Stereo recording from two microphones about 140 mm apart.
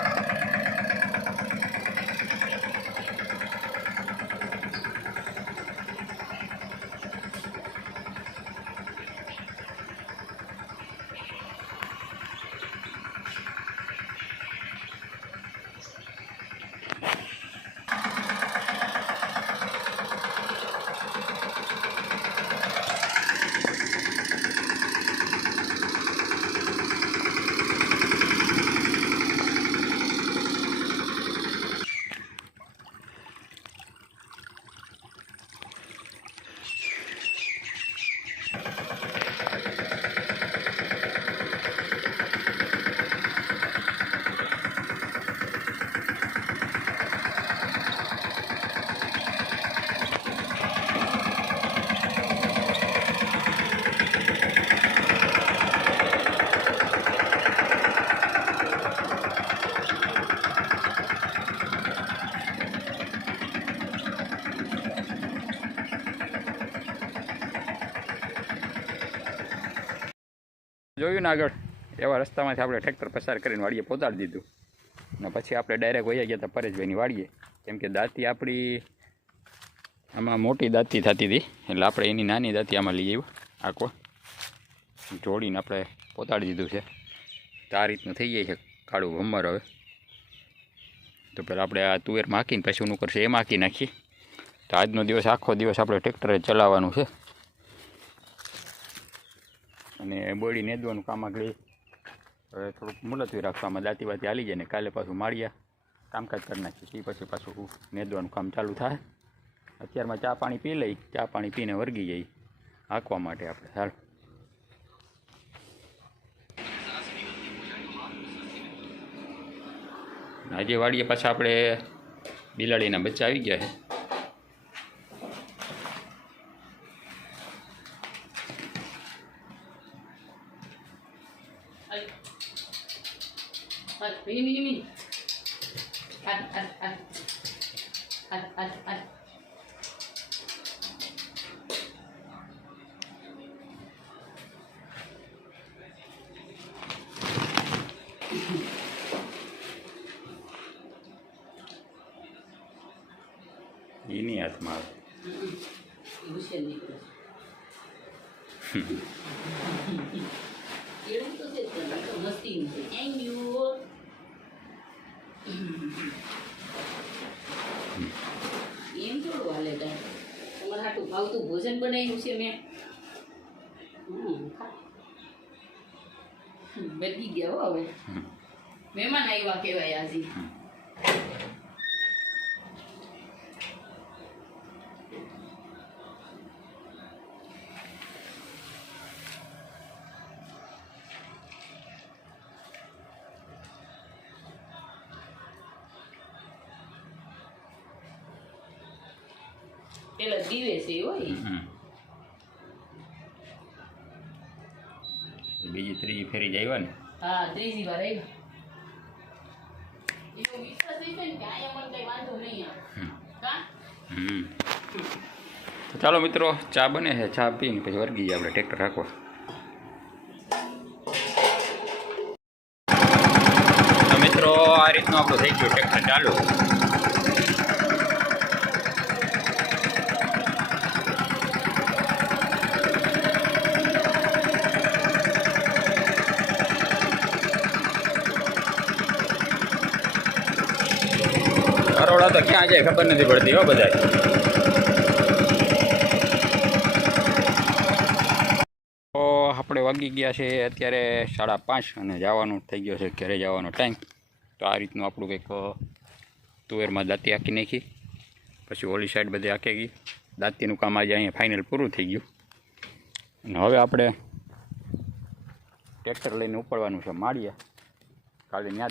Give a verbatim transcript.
જોયું ને આગળ એવા રસ્તામાંથી આપણે ટ્રેક્ટર પસાર કરીને વાડીએ પહોંચાડી દીધું અને પછી આપણે ડાયરેક્ટ વહી ગયા હતા પરેશભાઈની વાડીએ, કેમ કે દાંતી આપણી આમાં મોટી દાંતી થતી હતી એટલે આપણે એની નાની દાંતી આમાં લઈ આવ્યું આખો જોડીને આપણે પહોંચાડી દીધું છે. તો આ રીતનું થઈ જાય છે કાળું ભમર. હવે તો પહેલાં આપણે આ તુવેર માખીને પછી શું કરશે એ માખી નાખીએ. તો આજનો દિવસ આખો દિવસ આપણે ટ્રેક્ટરે ચલાવવાનું છે અને બોડી નેદવાનું કામ આગળ હવે થોડુંક મુલતવી રાખવામાં દાંતી વાતી હાલી જાય ને કાલે પાછું માળિયા કામકાજ કરી નાખીએ. એ પછી પાછું નેદવાનું કામ ચાલુ થાય. અત્યારમાં ચા પાણી પી લઈ, ચા પાણી પીને વર્ગી જઈ હાંકવા માટે આપણે. હાલ આજે વાડીએ પાછા આપણે બિલાડીના બચ્ચા આવી ગયા છે. Ini ini. Ad ad ad. Ad ad ad. Ini atma. Bukan itu. Ini tu saya tak mesti ni. Thank you. એમ થોડું હાલે કાંઈ તમારે હાટું ભાવતું ભોજન બનાવ્યું છે મેં. બધી ગયા હવે મહેમાન આવ્યા કહેવાય આજે. પેલા દીવે છે હોય બીજી ત્રીજી ફેરી જ આવ્યા ને. હા ત્રીજી વાર આવ્યા. એનો વિશ્વાસ છે ને કે આયા મને કઈ વાંધો નહીં આવે. હા હમ ચાલો મિત્રો ચા બને છે, ચા પીને પછી વર્ગી જાય આપણે ટ્રેક્ટર રાખવા. તો મિત્રો આ રીતનું આપણું થઈ ગયું ટ્રેક્ટર ચાલુ. તો ક્યાં જાય ખબર નથી પડતી હો બધા. તો આપણે વાગી ગયા છે અત્યારે સાડા પાંચ અને જવાનું થઈ ગયો છે ઘરે જવાનો ટાઈમ. તો આ રીતનું આપણું કંઈક તુવેરમાં દાંતી આંકી નાખી, પછી ઓલી સાઈડ બધે આંકી ગઈ. દાંતીનું કામ આજે અહીંયા ફાઇનલ પૂરું થઈ ગયું અને હવે આપણે ટ્રેક્ટર લઈને ઉપડવાનું છે માળિયા. કાલે ત્યાં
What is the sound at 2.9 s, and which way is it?
Vehicle, 45° right (ahead or behind).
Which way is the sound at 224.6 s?
Centre (ahead or behind).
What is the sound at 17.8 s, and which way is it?
Engine, 5° right (ahead or behind).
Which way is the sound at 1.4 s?
50° right (ahead or behind).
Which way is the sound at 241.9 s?
20° right (ahead or behind).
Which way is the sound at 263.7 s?
55° right (ahead or behind).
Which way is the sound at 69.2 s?
30° right (ahead or behind).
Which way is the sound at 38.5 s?
15° right (ahead or behind).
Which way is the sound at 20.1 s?
30° right (ahead or behind).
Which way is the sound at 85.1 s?
15° left (ahead or behind).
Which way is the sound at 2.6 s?
30° right (ahead or behind).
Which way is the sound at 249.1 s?
10° left (ahead or behind).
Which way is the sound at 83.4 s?
15° left (ahead or behind).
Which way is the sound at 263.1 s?
40° right (ahead or behind).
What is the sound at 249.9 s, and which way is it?
Speech, 5° left (ahead or behind).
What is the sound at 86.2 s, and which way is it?
Speech, 5° right (ahead or behind).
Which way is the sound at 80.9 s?
5° left (ahead or behind).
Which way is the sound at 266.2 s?
25° right (ahead or behind).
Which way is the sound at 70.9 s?
5° right (ahead or behind).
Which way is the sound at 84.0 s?
Centre (ahead or behind).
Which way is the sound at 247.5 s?
20° right (ahead or behind).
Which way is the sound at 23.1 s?
5° right (ahead or behind).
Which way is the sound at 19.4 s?
30° right (ahead or behind).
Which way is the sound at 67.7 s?
20° right (ahead or behind).